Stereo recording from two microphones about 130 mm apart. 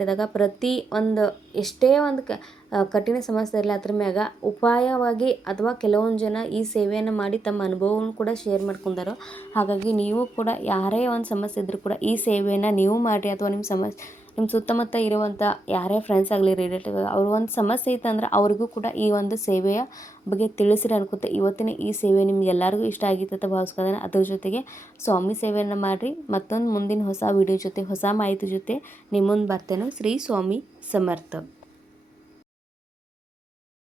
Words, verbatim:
ಇದಾಗ ಪ್ರತಿ ಒಂದು ಎಷ್ಟೇ ಒಂದು ಕ ಕಠಿಣ ಸಮಸ್ಯೆ ಇರಲಿ ಅದ್ರ ಮ್ಯಾಗ ಉಪಾಯವಾಗಿ ಅಥವಾ ಕೆಲವೊಂದು ಜನ ಈ ಸೇವೆಯನ್ನು ಮಾಡಿ ತಮ್ಮ ಅನುಭವವನ್ನು ಕೂಡ ಶೇರ್ ಮಾಡ್ಕೊಂಡಾರೋ. ಹಾಗಾಗಿ ನೀವು ಕೂಡ ಯಾರೇ ಒಂದು ಸಮಸ್ಯೆ ಇದ್ದರೂ ಕೂಡ ಈ ಸೇವೆಯನ್ನು ನೀವು ಮಾಡಿ, ಅಥವಾ ನಿಮ್ಮ ಸಮಸ್ಯೆ ನಿಮ್ಮ ಸುತ್ತಮುತ್ತ ಇರುವಂಥ ಯಾರೇ ಫ್ರೆಂಡ್ಸ್ ಆಗಲಿ ರಿಲೇಟಿವ್ ಅವ್ರ ಒಂದು ಸಮಸ್ಯೆ ಇತ್ತಂದ್ರೆ ಅವ್ರಿಗೂ ಕೂಡ ಈ ಒಂದು ಸೇವೆಯ ಬಗ್ಗೆ ತಿಳಿಸಿರಿ ಅನ್ಕೋತೆ. ಇವತ್ತಿನ ಈ ಸೇವೆ ನಿಮ್ಗೆ ಎಲ್ಲರಿಗೂ ಇಷ್ಟ ಆಗಿತ್ತು ಅಂತ ಭಾವಿಸ್ಕೊಳ್ತಾನೆ. ಅದ್ರ ಜೊತೆಗೆ ಸ್ವಾಮಿ ಸೇವೆಯನ್ನು ಮಾಡಿರಿ. ಮತ್ತೊಂದು ಮುಂದಿನ ಹೊಸ ವಿಡಿಯೋ ಜೊತೆ ಹೊಸ ಮಾಹಿತಿ ಜೊತೆ ನಿಮ್ಮ ಮುಂದೆ ಬರ್ತೇನೆ. ಶ್ರೀ ಸ್ವಾಮಿ ಸಮರ್ಥ.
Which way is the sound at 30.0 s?
5° right (ahead or behind).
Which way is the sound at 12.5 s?
15° left (ahead or behind).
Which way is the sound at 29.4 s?
25° right (ahead or behind).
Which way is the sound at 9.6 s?
10° left (ahead or behind).